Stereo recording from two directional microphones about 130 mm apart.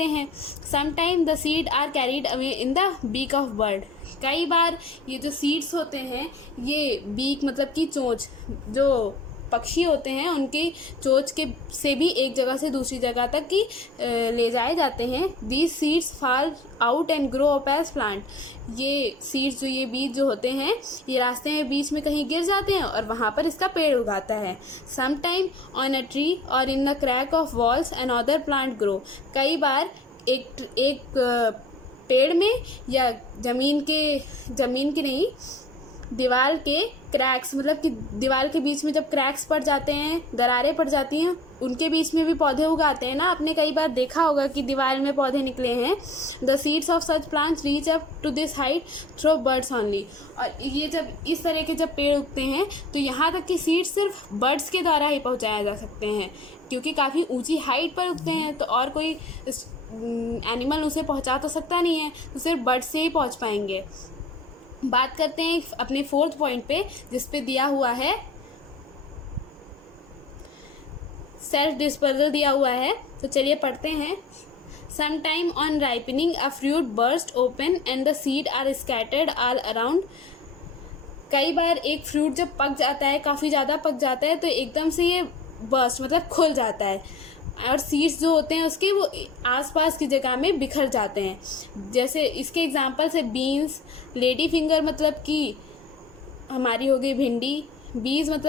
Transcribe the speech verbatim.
हैं। Sometime the seed are carried away in the beak of bird. कई बार ये जो सीड्स होते हैं ये बीक मतलब कि चोंच, जो पक्षी होते हैं उनकी चोंच के से भी एक जगह से दूसरी जगह तक की ले जाए जाते हैं। These seeds fall out and grow up as plant. ये सीड्स जो ये बीज जो होते हैं ये रास्ते में बीच में कहीं गिर जाते हैं और वहाँ पर इसका पेड़ उगाता है। समटाइम ऑन अ ट्री और in the crack of walls and other plant grow. कई बार एक एक पेड़ में या ज़मीन के ज़मीन के नहीं दीवार के क्रैक्स मतलब कि दीवार के बीच में जब क्रैक्स पड़ जाते हैं, दरारें पड़ जाती हैं, उनके बीच में भी पौधे उगाते हैं ना। आपने कई बार देखा होगा कि दीवार में पौधे निकले हैं। The seeds of such plants reach up to this height through birds only. और ये जब इस तरह के जब पेड़ उगते हैं तो यहाँ तक कि सीड्स सिर्फ बर्ड्स के द्वारा ही पहुँचाया जा सकते हैं, क्योंकि काफ़ी ऊँची हाइट पर उगते हैं तो और कोई एनिमल उसे पहुँचा तो सकता नहीं है, तो सिर्फ बर्ड्स से ही पहुँच पाएंगे। बात करते हैं अपने फोर्थ पॉइंट पे, जिस पे दिया हुआ है सेल्फ डिस्पर्सल दिया हुआ है। तो चलिए पढ़ते हैं। Sometime on ripening a fruit burst open and the seed are scattered all around. कई बार एक फ्रूट जब पक जाता है, काफ़ी ज़्यादा पक जाता है, तो एकदम से ये बर्स्ट मतलब खुल जाता है और सीड्स जो होते हैं उसके वो आसपास की जगह में बिखर जाते हैं। जैसे इसके एग्जांपल से बीन्स, लेडी फिंगर मतलब कि हमारी हो गई भिंडी, बीज मतलब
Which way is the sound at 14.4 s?
25° left (ahead or behind).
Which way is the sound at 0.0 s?
50° left (ahead or behind).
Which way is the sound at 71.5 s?
45° left (ahead or behind).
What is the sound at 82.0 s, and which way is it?
A woman's voice, 65° left (ahead or behind).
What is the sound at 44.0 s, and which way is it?
A woman's voice, 5° left (ahead or behind).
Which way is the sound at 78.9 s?
45° left (ahead or behind).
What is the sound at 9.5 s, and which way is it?
A woman's voice, 50° left (ahead or behind).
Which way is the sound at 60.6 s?
35° left (ahead or behind).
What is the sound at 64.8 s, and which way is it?
A woman's voice, 45° left (ahead or behind).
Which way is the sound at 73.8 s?
60° left (ahead or behind).